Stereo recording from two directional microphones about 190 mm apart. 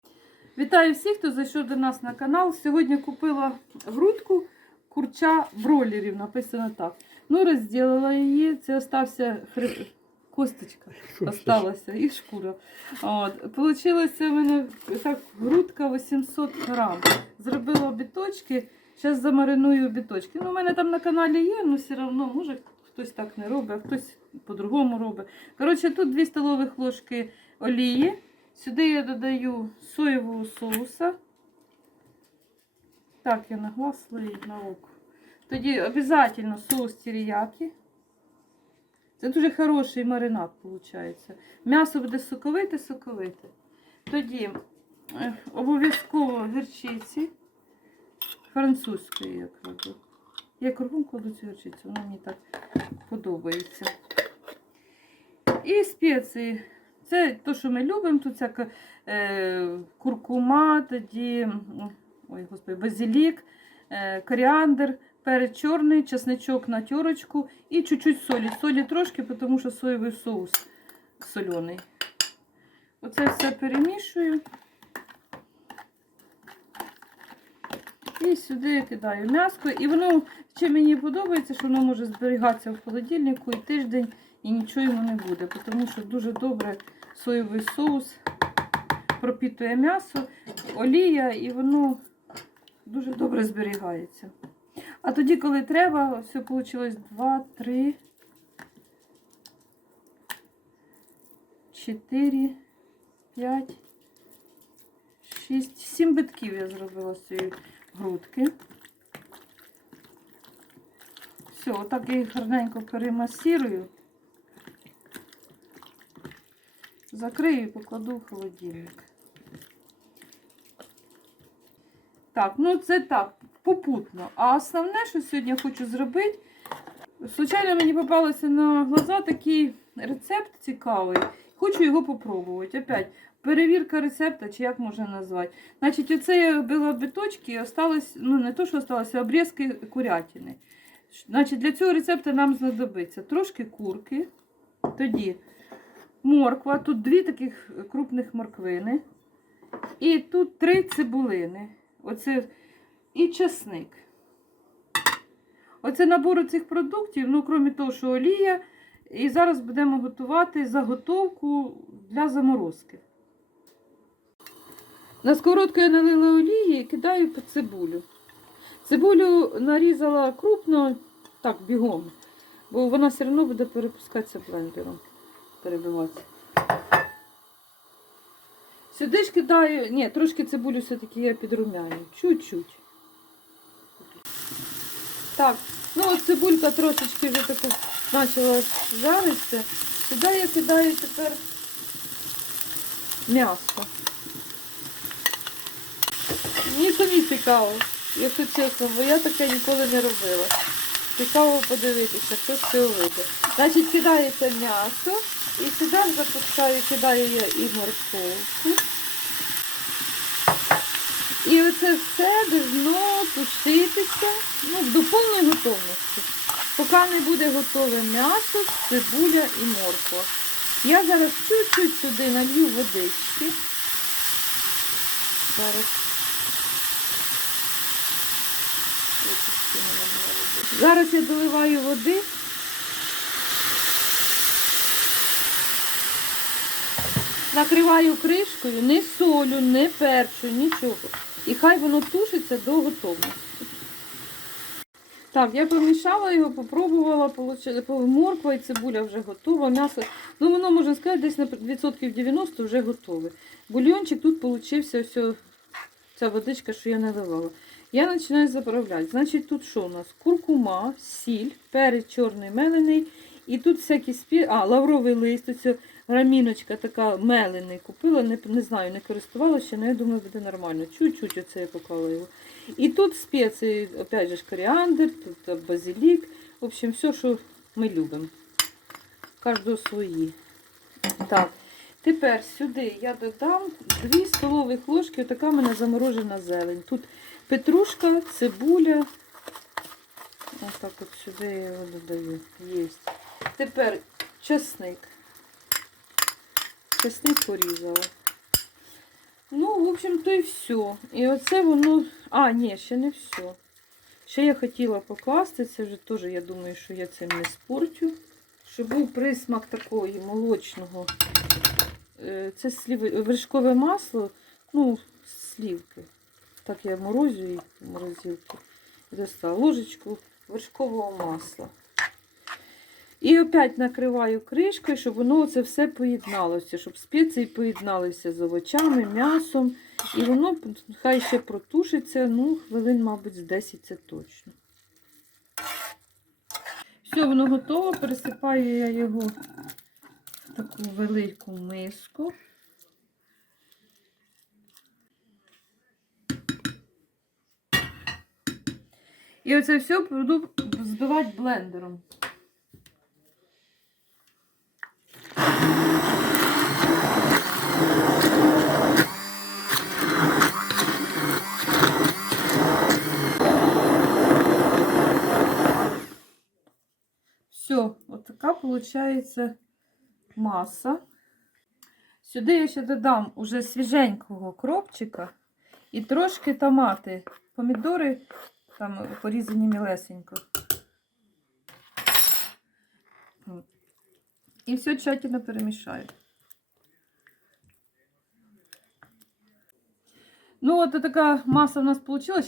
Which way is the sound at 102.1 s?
10° right (ahead or behind).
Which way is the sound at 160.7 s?
5° right (ahead or behind).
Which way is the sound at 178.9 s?
40° left (ahead or behind).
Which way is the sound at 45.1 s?
5° right (ahead or behind).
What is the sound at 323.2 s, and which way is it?
Speech, 30° left (ahead or behind).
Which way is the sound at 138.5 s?
10° right (ahead or behind).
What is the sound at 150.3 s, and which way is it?
Speech, 15° right (ahead or behind).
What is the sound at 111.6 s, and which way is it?
Speech, 5° right (ahead or behind).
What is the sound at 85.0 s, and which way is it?
Speech, centre (ahead or behind).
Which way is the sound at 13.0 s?
10° right (ahead or behind).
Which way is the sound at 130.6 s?
15° right (ahead or behind).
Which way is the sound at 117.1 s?
5° right (ahead or behind).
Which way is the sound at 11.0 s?
Centre (ahead or behind).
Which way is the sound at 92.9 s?
10° right (ahead or behind).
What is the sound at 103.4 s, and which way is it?
Speech, 15° right (ahead or behind).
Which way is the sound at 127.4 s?
20° right (ahead or behind).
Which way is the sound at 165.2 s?
25° left (ahead or behind).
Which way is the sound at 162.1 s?
15° right (ahead or behind).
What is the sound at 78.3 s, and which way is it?
Speech, 20° right (ahead or behind).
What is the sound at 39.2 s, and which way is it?
Speech, 20° right (ahead or behind).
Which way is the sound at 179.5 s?
25° left (ahead or behind).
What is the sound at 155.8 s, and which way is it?
Speech, 10° right (ahead or behind).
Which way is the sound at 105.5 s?
10° right (ahead or behind).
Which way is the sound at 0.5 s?
5° right (ahead or behind).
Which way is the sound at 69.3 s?
15° right (ahead or behind).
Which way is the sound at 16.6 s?
20° right (ahead or behind).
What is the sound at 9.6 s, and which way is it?
Speech, centre (ahead or behind).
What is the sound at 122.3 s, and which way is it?
Speech, 10° right (ahead or behind).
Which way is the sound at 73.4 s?
10° right (ahead or behind).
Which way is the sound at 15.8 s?
5° right (ahead or behind).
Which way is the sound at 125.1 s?
Centre (ahead or behind).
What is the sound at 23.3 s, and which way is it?
Speech, centre (ahead or behind).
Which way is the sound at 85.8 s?
20° right (ahead or behind).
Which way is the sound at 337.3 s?
35° right (ahead or behind).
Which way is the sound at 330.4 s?
30° left (ahead or behind).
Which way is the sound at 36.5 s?
15° right (ahead or behind).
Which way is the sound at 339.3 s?
10° right (ahead or behind).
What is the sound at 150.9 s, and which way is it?
Speech, centre (ahead or behind).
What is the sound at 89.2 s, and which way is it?
Speech, 15° right (ahead or behind).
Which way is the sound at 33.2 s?
10° right (ahead or behind).